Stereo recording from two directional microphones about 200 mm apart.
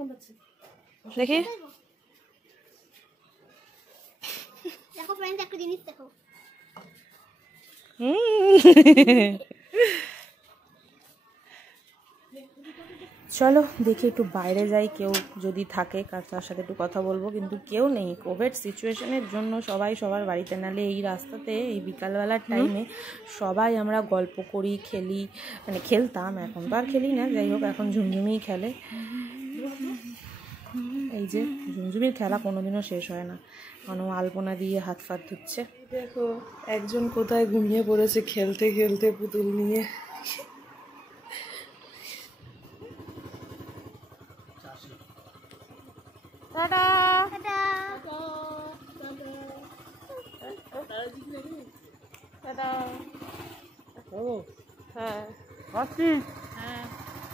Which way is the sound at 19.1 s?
5° right (ahead or behind).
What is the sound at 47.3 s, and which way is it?
Child singing, centre (ahead or behind).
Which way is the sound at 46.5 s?
15° left (ahead or behind).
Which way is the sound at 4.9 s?
35° right (ahead or behind).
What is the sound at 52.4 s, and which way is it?
Speech, 25° left (ahead or behind).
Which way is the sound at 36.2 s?
10° left (ahead or behind).